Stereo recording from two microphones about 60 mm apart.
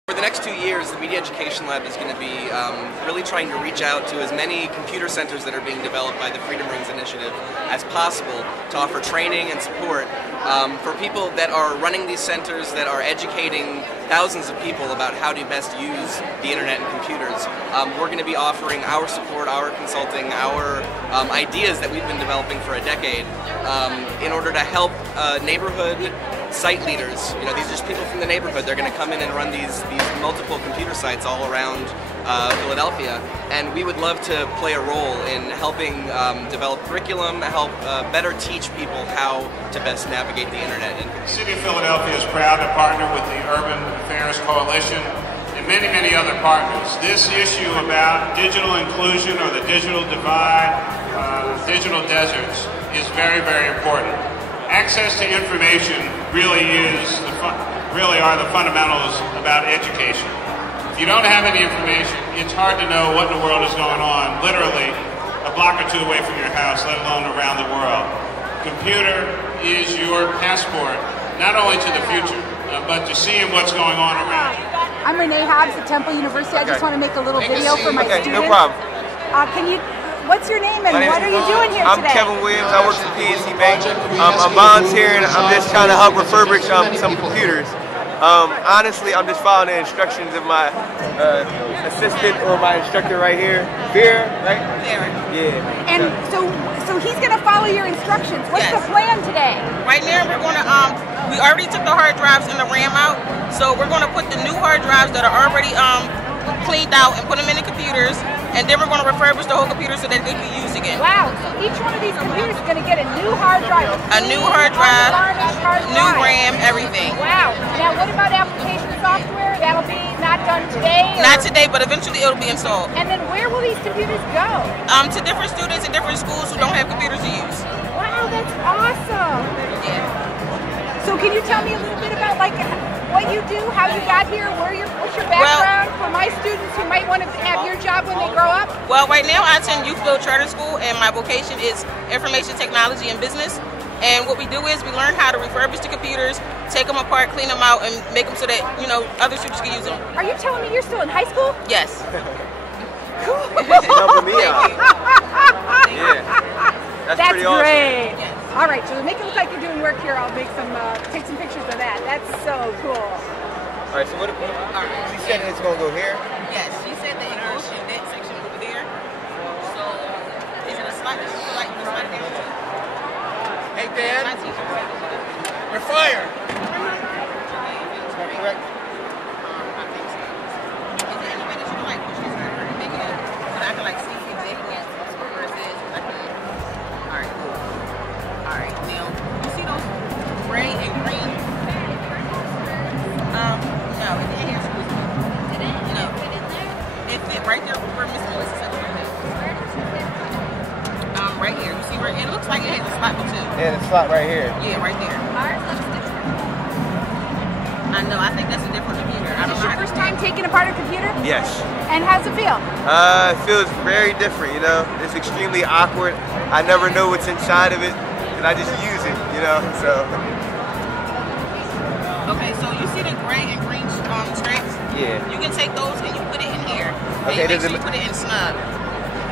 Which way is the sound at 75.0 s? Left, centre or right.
Left.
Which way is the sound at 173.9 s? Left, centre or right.
Centre.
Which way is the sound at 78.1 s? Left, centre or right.
Centre.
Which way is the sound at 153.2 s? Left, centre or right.
Centre.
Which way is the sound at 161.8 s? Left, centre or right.
Centre.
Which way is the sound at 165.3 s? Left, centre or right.
Centre.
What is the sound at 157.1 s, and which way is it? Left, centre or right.
Speech, centre.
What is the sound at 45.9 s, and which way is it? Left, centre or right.
A man's voice, left.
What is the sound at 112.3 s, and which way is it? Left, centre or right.
Speech, centre.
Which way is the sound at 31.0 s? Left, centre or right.
Centre.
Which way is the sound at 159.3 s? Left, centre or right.
Centre.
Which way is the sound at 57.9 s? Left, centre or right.
Left.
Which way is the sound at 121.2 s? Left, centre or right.
Centre.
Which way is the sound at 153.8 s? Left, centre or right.
Centre.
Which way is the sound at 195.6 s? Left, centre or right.
Right.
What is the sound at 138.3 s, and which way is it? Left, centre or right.
Speech, centre.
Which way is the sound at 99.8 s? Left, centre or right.
Centre.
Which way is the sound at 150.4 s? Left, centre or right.
Centre.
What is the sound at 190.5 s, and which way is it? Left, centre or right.
Music, centre.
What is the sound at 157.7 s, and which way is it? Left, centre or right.
Speech, centre.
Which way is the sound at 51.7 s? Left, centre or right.
Left.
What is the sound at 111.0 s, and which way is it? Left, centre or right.
Speech, centre.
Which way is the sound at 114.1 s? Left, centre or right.
Centre.